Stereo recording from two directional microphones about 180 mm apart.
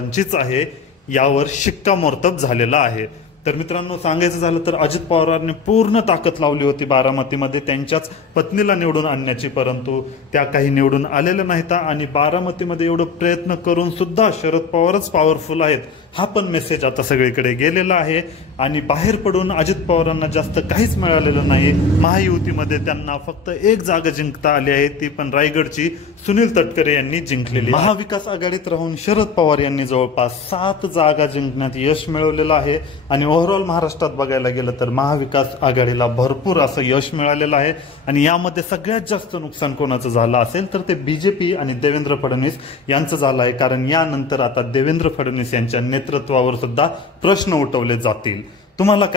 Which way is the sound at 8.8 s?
30° left (ahead or behind).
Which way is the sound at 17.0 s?
45° left (ahead or behind).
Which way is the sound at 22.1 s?
45° left (ahead or behind).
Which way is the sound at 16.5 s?
35° left (ahead or behind).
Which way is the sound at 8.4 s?
50° left (ahead or behind).